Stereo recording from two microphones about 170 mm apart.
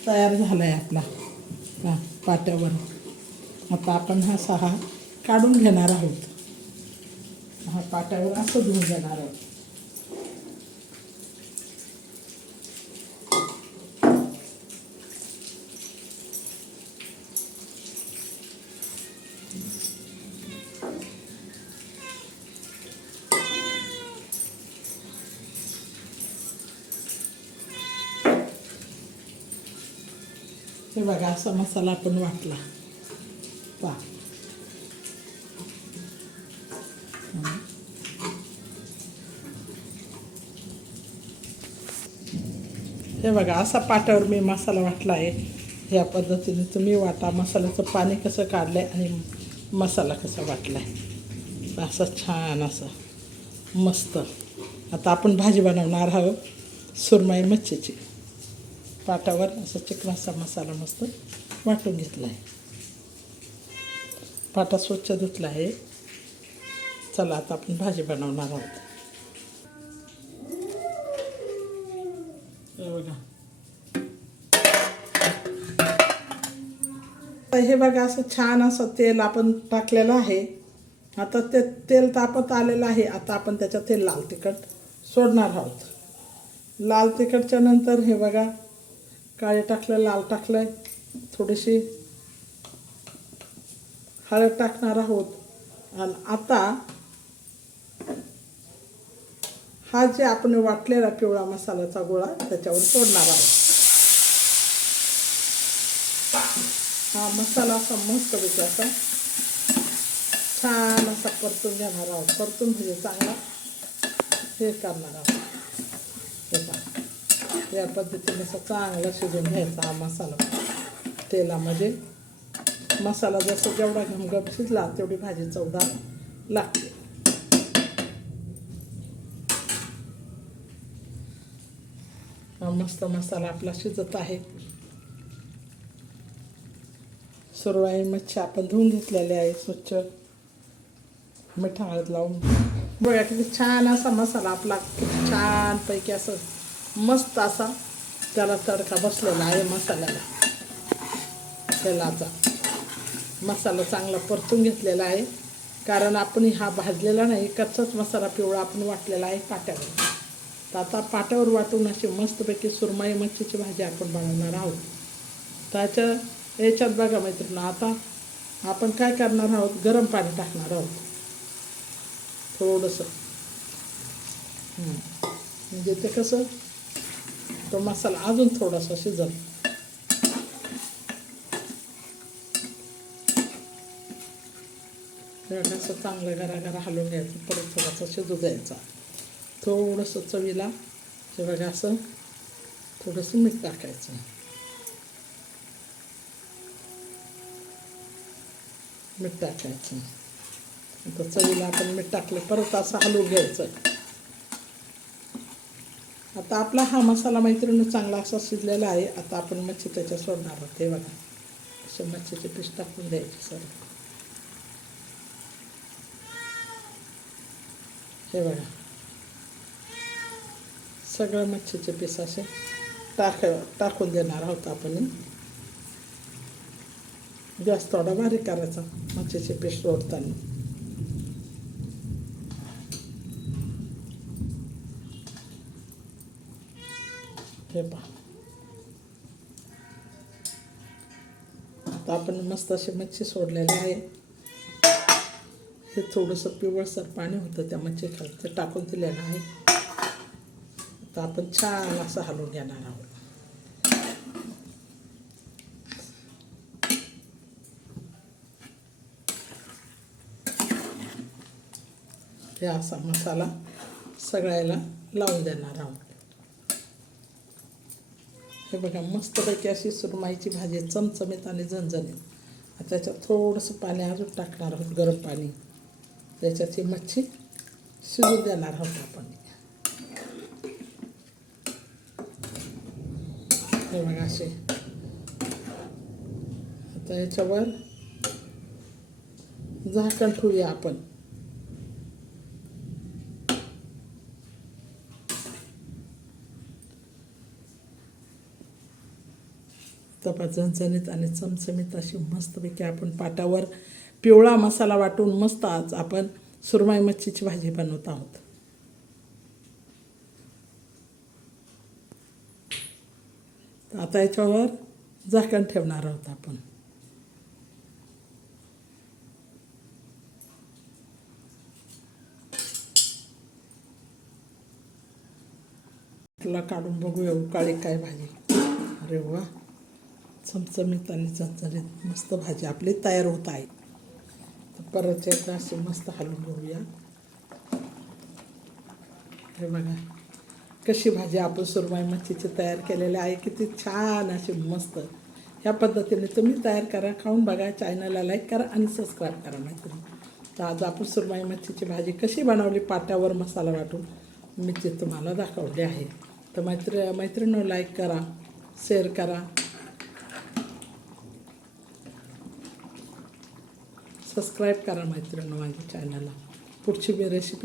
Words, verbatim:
तयार झाला आहे आपला हा पाट्यावर. आता आपण हा सहा काढून घेणार आहोत. हा पाट्यावर असं धुवून घेणार आहोत. हे बघा असा मसाला आपण वाटला पा. हे बघा असा पाट्यावर मी मसाला वाटला आहे. ह्या पद्धतीने तुम्ही वाटा. मसाल्याचं पाणी कसं काढलं आहे आणि मसाला कसा वाटला आहे असं छान असं मस्त. आता आपण भाजी बनवणार आहोत सुरमई मच्छीची. पाटावर असं चिकनाचा मसाला मस्त वाटून घेतला आहे. पाटा स्वच्छ धुतला आहे. चला आता आपण भाजी बनवणार आहोत. बघा हे बघा असं छान असं तेल आपण टाकलेलं आहे. आता ते तेल तापत आलेलं आहे. आता आपण त्याच्यात ते लाल तिखट सोडणार आहोत. लाल तिखटच्या नंतर हे बघा काळे टाकलं, लाल टाकलं, थोडीशी हळद टाकणार आहोत. आणि आता हा जे आपण वाटलेला पिवळा मसाल्याचा गोळा त्याच्यावर सोडणार आहोत. हा मसाला असा मस्त पैकी असा छान असा परतून घेणार आहोत. परतून म्हणजे चांगला हे करणार आहोत. या पद्धतीने असं चांगला शिजून घ्यायचा हा मसाला तेलामध्ये. मसाला जसं जेवढा घमघम शिजला तेवढी भाजी चवदार लागते. हा मस्त मसाला आपला शिजत आहे. सुरमई मच्छी आपण धुवून घेतलेली आहे स्वच्छ, मिठा हळद लावून. बघा किती छान असा मसाला आपला छानपैकी असं मस्त असा त्याला तडका बसलेला आहे मसाल्याला. तेलाचा मसाला चांगला परतून घेतलेला आहे कारण आपण हा भाजलेला नाही, कच्चाच मसाला पिवळा आपण वाटलेला आहे पाट्यावर. तर आता पाट्यावर वाटून अशी मस्तपैकी सुरमई मच्छीची भाजी आपण बनवणार आहोत. त्याच्या याच्यात बघा मैत्रिणी आता आपण काय करणार आहोत, गरम पाणी टाकणार आहोत थोडंसं. म्हणजे ते कसं तो मसाला अजून थोडासा शिजल. असं चांगलं गरा गरा हलवून घ्यायचं. परत थोडासा शिजू द्यायचा. थोडंसं चवीला हे बघा असं थोडंसं मीठ टाकायचं. मीठ टाकायचं. आता चवीला आपण मीठ टाकलं, परत असं हलवून घ्यायचं. आता आपला हा मसाला मैत्रिणी चांगला असा शिजलेला आहे. आता आपण मच्छी त्याच्या सोडणार आहोत. हे बघा, असे मच्छीचे पीस टाकून द्यायचे सर. हे बघा, सगळे मच्छीचे पीस असे टाक टाकून देणार आहोत आपण. गॅस थोडा बारीक करायचा मच्छीचे पीस सोडताना. हे पहा, आता आपण मस्त असे मच्छी सोडलेले आहे. हे थोडंसं पिवळसर पाणी होतं त्या मच्छी खाली, ते टाकून दिलेलं आहे. आता आपण छान असं हलवून घेणार आहोत. हे असा मसाला सगळ्याला लावून देणार आहोत. हे बघा, मस्तपैकी अशी सुरमईची भाजी चमचमीत आणि झणझणीत. त्याच्यात थोडंसं पाणी अजून टाकणार आहोत, गरम पाणी. त्याच्यात ही मच्छी शिजून देणार आहोत आपण. हे बघा असे. आता याच्यावर झाकण ठेवूया आपण. तपा झणझणीत आणि चमचमीत अशी मस्तपैकी आपण पाटावर पिवळा मसाला वाटून मस्त आज आपण सुरमई मच्छीची भाजी बनवत आहोत. आता याच्यावर झाकण ठेवणार आहोत आपण. तुला काढून बघूया उकाळी काय भाजी. अरे वा, चमचमीत आणि झणझणीत मस्त भाजी आपली तयार होत आहे. तर परत एकदा असे मस्त हलवून घेऊया. हे बघा कशी भाजी आपण सुरमई मच्छीची तयार केलेली आहे. किती छान अशी मस्त. ह्या पद्धतीने तुम्ही तयार करा, खाऊन बघा. चॅनलला लाईक करा आणि सबस्क्राईब करा मैत्रिणी. तर आज आपण सुरमई मच्छीची भाजी कशी बनवली पाट्यावर मसाला वाटून मी ते तुम्हाला दाखवले आहे. तर मैत्री मैत्रिणींनो लाईक करा, शेअर करा, सबस्क्राईब करा मैत्रिणींनो माझ्या चॅनलला. पुढची मी रेसिपी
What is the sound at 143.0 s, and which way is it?
Speech, 5° right (ahead or behind).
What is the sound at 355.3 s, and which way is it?
Speech, 10° right (ahead or behind).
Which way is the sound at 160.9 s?
10° right (ahead or behind).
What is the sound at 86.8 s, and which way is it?
A woman's voice, 20° right (ahead or behind).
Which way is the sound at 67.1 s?
10° right (ahead or behind).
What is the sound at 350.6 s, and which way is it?
Speech, 15° right (ahead or behind).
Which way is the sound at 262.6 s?
20° right (ahead or behind).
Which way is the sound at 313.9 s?
15° right (ahead or behind).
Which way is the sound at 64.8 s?
10° right (ahead or behind).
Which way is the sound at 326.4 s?
10° right (ahead or behind).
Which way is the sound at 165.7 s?
5° right (ahead or behind).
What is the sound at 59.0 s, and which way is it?
Speech, 10° right (ahead or behind).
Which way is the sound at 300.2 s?
15° right (ahead or behind).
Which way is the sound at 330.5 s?
15° right (ahead or behind).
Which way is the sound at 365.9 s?
10° right (ahead or behind).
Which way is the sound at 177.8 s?
10° right (ahead or behind).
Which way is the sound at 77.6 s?
15° right (ahead or behind).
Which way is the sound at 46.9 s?
5° right (ahead or behind).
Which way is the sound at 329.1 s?
15° right (ahead or behind).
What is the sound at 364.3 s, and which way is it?
Speech, 10° right (ahead or behind).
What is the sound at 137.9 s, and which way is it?
Speech, 15° right (ahead or behind).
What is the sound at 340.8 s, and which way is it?
Speech, 10° right (ahead or behind).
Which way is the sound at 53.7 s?
5° right (ahead or behind).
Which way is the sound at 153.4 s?
10° right (ahead or behind).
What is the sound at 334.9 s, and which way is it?
Speech, 20° right (ahead or behind).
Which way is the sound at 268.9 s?
10° right (ahead or behind).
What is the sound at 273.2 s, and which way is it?
Speech, 20° right (ahead or behind).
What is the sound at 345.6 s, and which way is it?
Speech, 10° right (ahead or behind).